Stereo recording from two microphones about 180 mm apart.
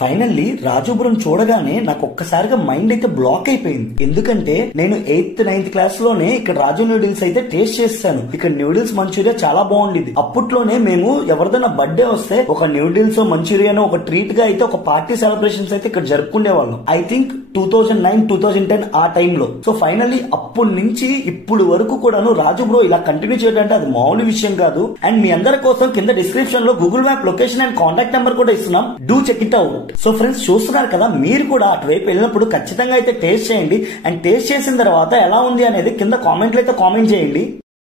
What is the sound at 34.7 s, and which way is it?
Speech, 30° left (ahead or behind).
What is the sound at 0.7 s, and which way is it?
Speech, 30° left (ahead or behind).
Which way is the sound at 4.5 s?
25° left (ahead or behind).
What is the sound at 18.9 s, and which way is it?
Speech, 30° left (ahead or behind).